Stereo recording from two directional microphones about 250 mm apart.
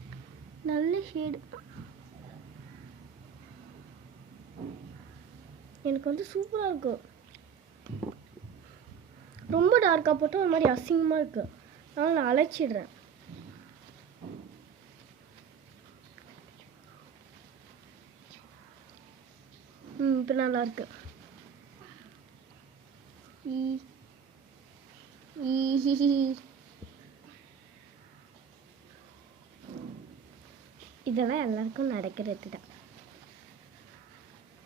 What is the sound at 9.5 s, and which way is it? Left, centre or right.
A woman's voice, right.